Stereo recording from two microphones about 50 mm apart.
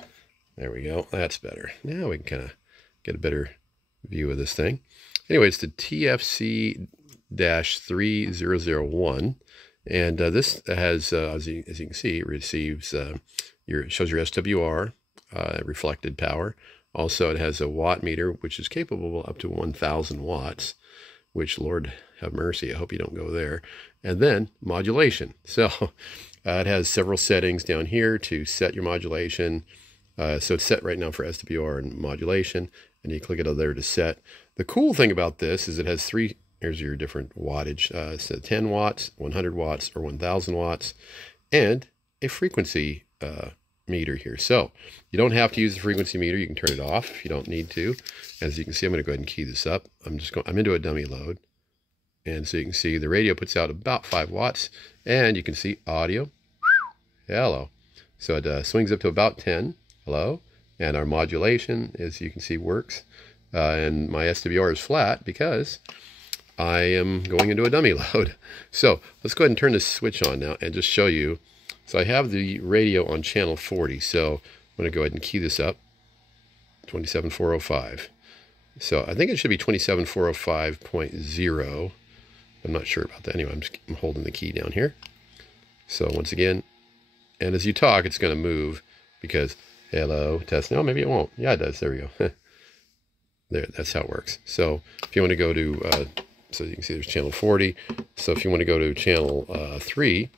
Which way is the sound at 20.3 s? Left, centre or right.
Centre.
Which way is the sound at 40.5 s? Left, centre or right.
Centre.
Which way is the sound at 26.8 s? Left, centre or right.
Right.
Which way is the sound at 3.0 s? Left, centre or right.
Centre.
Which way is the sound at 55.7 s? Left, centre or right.
Centre.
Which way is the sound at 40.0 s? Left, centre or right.
Centre.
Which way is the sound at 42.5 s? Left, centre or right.
Right.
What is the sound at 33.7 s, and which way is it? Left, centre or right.
Speech, right.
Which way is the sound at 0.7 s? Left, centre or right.
Centre.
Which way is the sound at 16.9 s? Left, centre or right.
Centre.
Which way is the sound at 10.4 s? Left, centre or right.
Centre.